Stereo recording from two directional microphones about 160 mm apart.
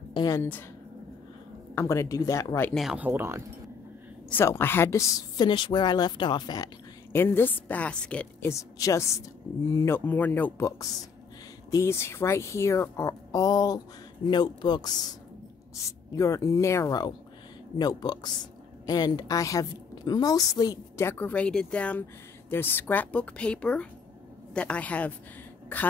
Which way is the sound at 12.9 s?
20° left (ahead or behind).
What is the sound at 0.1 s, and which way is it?
A woman's voice, 25° left (ahead or behind).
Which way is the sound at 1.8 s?
20° left (ahead or behind).